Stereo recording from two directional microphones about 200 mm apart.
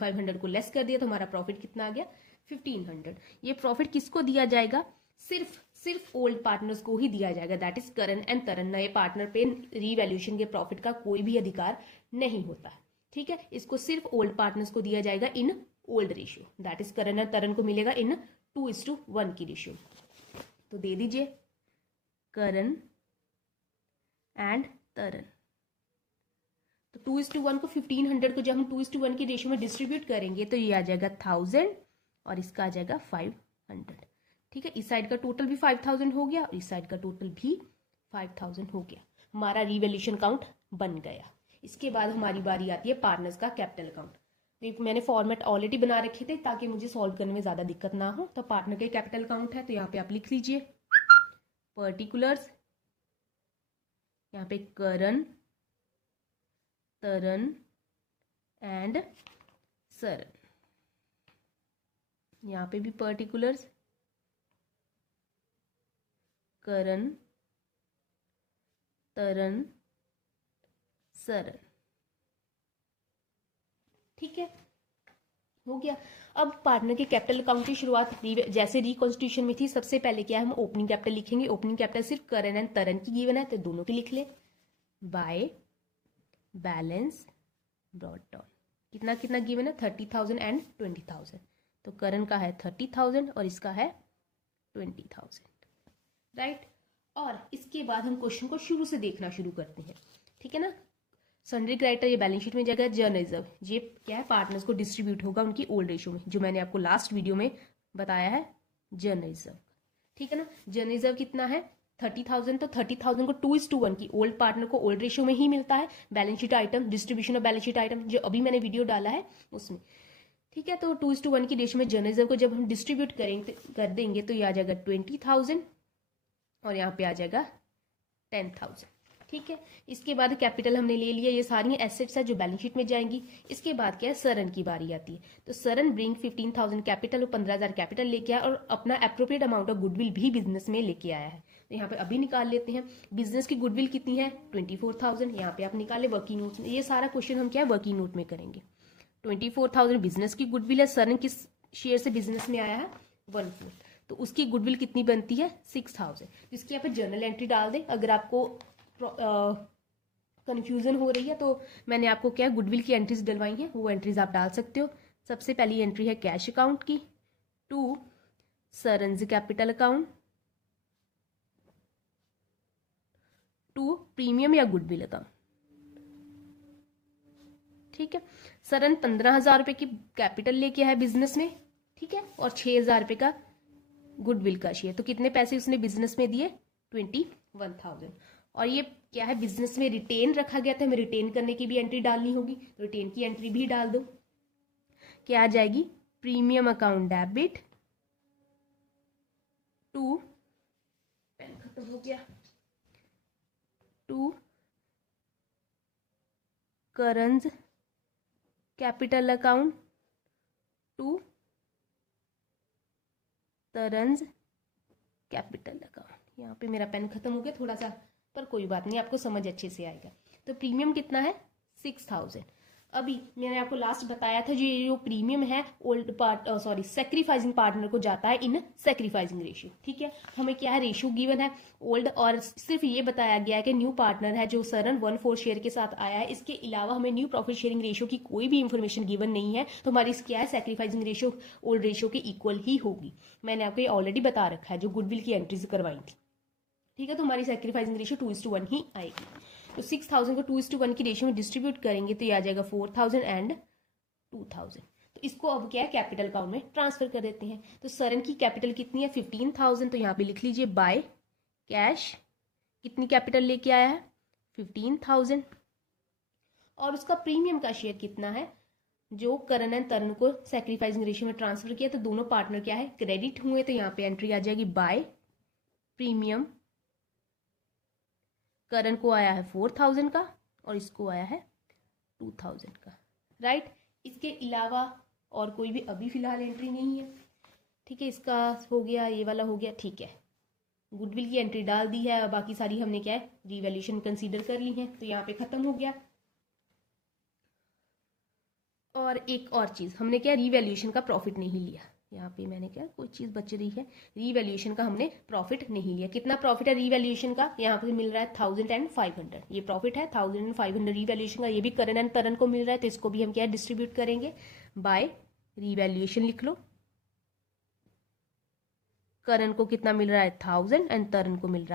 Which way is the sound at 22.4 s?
55° left (ahead or behind).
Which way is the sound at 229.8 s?
35° left (ahead or behind).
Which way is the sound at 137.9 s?
40° left (ahead or behind).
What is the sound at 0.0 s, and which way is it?
A woman's voice, 45° left (ahead or behind).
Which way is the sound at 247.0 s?
35° left (ahead or behind).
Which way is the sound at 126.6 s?
45° left (ahead or behind).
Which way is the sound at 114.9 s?
40° left (ahead or behind).